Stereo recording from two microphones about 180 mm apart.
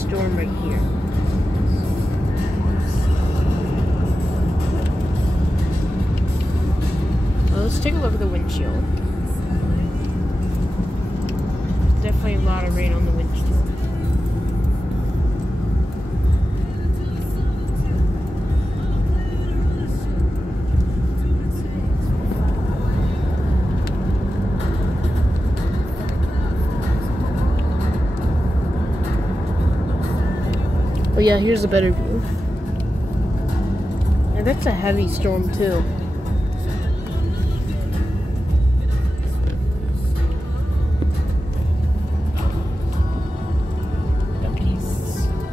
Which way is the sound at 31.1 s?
25° right (ahead or behind).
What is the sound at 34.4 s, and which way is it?
Speech, 10° right (ahead or behind).